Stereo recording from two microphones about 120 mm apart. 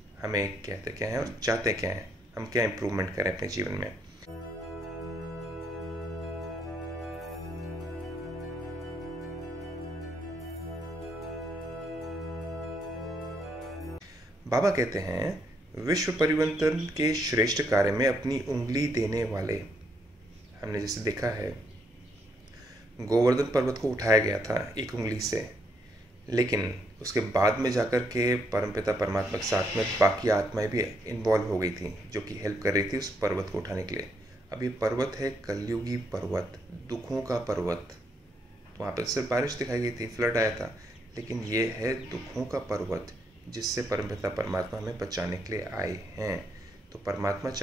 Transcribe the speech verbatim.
हमें कहते क्या हैं और चाहते क्या हैं, हम क्या इम्प्रूवमेंट करें अपने जीवन में। बाबा कहते हैं विश्व परिवर्तन के श्रेष्ठ कार्य में अपनी उंगली देने वाले, हमने जैसे देखा है गोवर्धन पर्वत को उठाया गया था एक उंगली से, लेकिन उसके बाद में जाकर के परमपिता परमात्मा के साथ में बाकी आत्माएं भी इन्वॉल्व हो गई थी जो कि हेल्प कर रही थी उस पर्वत को उठाने के लिए। अब ये पर्वत है कलयुगी पर्वत, दुखों का पर्वत। तो वहाँ पर सिर्फ बारिश दिखाई गई थी, फ्लड आया था, लेकिन ये है दुखों का पर्वत जिससे परमपिता परमात्मा हमें बचाने के लिए आए हैं। तो परमात्मा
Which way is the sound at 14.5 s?
25° right (ahead or behind).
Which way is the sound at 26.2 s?
30° right (ahead or behind).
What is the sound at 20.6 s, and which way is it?
Speech, 30° right (ahead or behind).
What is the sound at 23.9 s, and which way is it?
Speech, 30° right (ahead or behind).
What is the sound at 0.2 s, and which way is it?
Speech, 30° right (ahead or behind).